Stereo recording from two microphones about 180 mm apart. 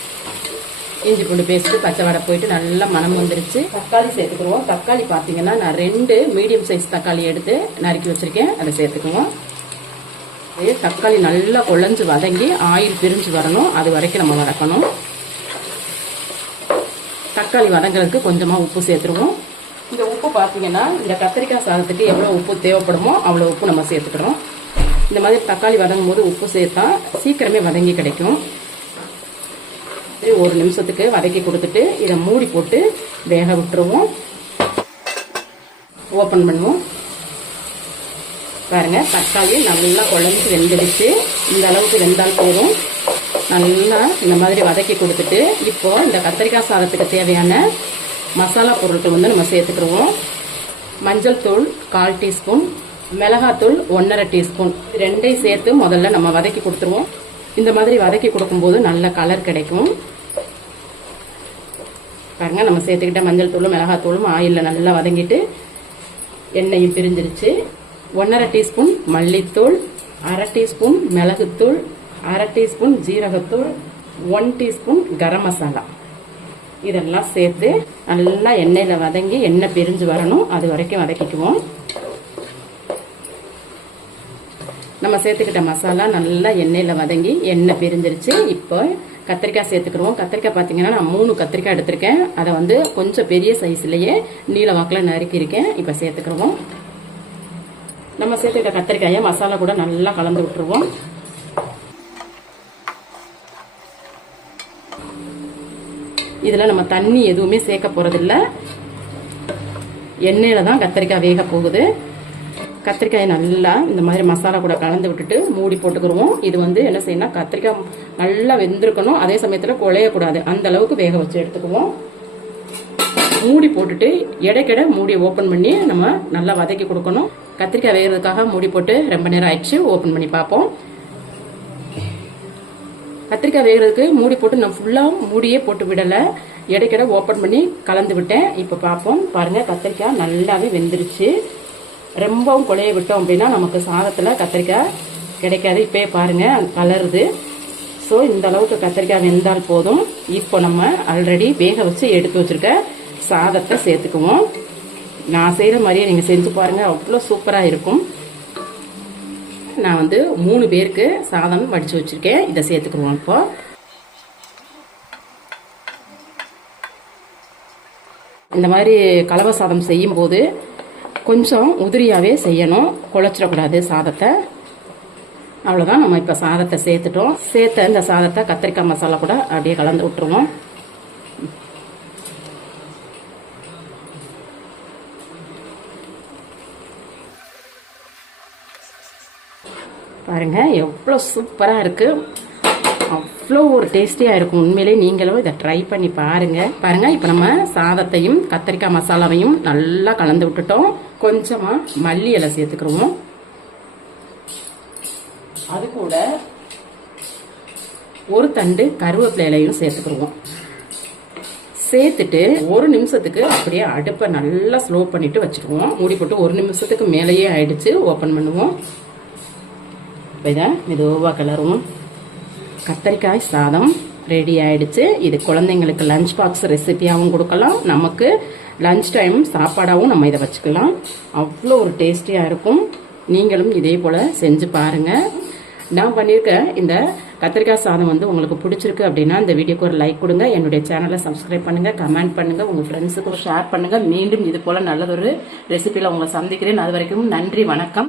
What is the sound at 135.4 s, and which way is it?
Speech, 60° right (ahead or behind).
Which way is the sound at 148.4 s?
40° right (ahead or behind).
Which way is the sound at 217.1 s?
55° right (ahead or behind).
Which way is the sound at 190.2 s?
50° right (ahead or behind).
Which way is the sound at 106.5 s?
50° right (ahead or behind).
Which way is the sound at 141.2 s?
35° right (ahead or behind).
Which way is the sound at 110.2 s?
50° right (ahead or behind).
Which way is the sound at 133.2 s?
60° right (ahead or behind).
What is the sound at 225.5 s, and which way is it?
Speech, 55° right (ahead or behind).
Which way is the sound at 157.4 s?
50° right (ahead or behind).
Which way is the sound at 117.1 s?
60° right (ahead or behind).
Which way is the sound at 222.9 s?
55° right (ahead or behind).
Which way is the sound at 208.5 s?
65° right (ahead or behind).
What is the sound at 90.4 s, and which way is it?
A woman's voice, 55° right (ahead or behind).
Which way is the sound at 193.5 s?
60° right (ahead or behind).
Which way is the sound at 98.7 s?
40° right (ahead or behind).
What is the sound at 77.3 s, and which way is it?
A woman's voice, 55° right (ahead or behind).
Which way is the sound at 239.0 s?
60° right (ahead or behind).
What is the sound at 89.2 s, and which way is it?
A woman's voice, 55° right (ahead or behind).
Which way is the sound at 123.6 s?
70° right (ahead or behind).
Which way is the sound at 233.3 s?
60° right (ahead or behind).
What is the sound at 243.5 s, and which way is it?
A woman's voice, 20° right (ahead or behind).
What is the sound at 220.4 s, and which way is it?
Speech, 35° right (ahead or behind).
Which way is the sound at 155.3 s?
45° right (ahead or behind).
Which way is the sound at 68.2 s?
55° right (ahead or behind).